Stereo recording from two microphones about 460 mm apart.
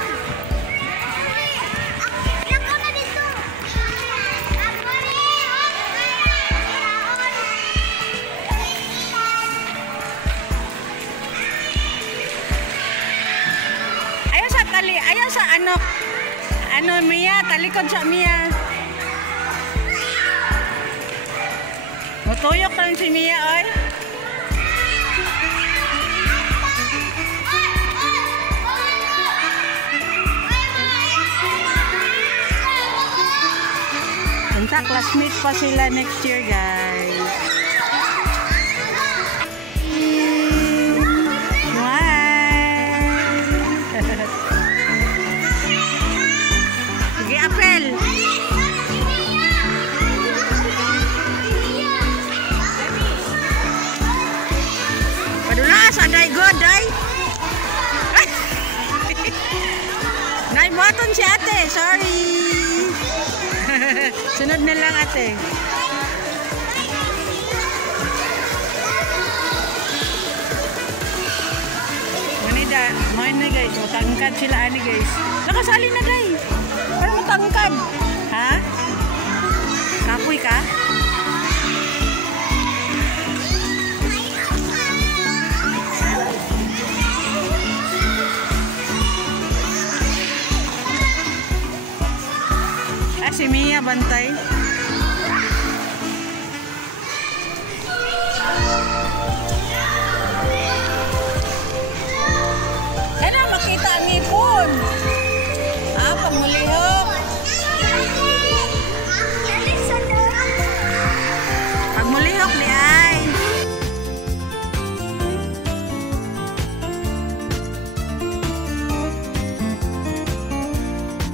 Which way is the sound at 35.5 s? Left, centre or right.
Left.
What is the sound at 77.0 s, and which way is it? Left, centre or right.
Music, left.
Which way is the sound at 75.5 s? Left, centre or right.
Left.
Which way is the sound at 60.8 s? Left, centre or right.
Left.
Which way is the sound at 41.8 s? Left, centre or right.
Left.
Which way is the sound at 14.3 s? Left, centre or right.
Left.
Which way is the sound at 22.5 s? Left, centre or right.
Left.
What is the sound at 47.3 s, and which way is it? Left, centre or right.
Music, left.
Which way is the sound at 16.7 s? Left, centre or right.
Left.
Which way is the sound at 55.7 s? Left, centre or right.
Left.